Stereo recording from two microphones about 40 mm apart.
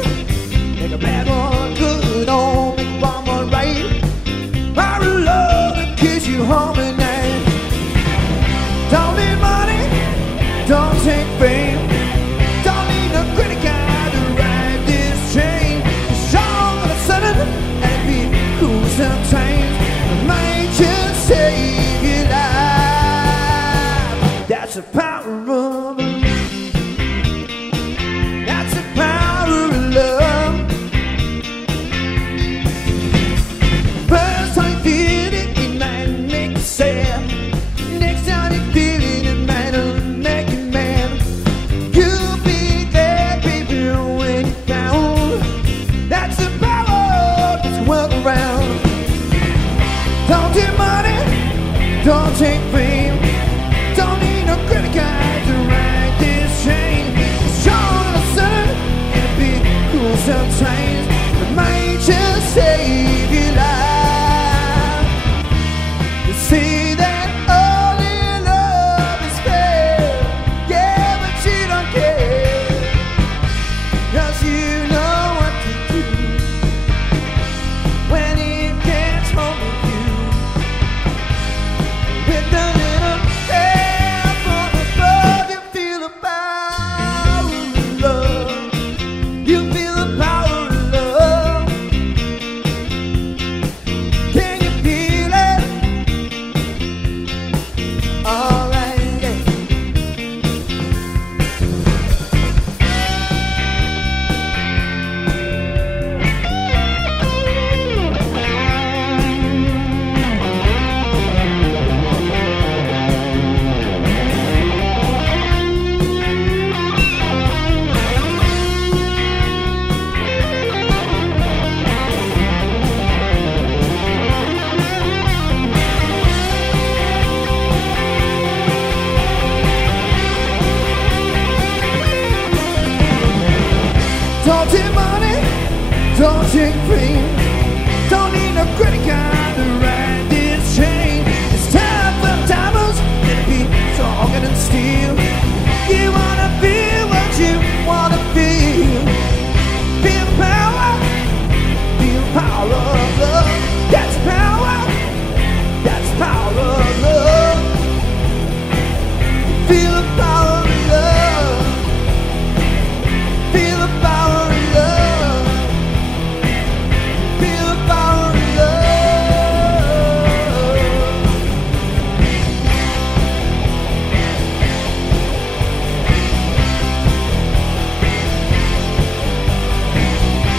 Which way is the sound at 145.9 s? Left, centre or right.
Left.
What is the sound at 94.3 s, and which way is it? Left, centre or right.
Music, left.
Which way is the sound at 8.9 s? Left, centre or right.
Left.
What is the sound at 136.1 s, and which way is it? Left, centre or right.
Music, left.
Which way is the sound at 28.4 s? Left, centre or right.
Left.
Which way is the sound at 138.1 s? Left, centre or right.
Left.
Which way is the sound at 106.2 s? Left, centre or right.
Left.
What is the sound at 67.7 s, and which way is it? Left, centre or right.
Music, left.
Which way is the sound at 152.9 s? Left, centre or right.
Centre.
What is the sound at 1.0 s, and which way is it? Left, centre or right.
Music, left.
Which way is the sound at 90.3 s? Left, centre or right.
Left.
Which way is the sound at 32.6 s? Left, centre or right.
Left.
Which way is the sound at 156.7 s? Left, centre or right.
Centre.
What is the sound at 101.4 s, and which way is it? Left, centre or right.
Music, left.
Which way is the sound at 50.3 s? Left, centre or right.
Left.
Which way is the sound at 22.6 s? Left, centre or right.
Left.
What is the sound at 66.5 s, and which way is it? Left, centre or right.
Music, centre.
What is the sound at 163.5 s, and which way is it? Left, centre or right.
Music, centre.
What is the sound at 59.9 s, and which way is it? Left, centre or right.
Music, left.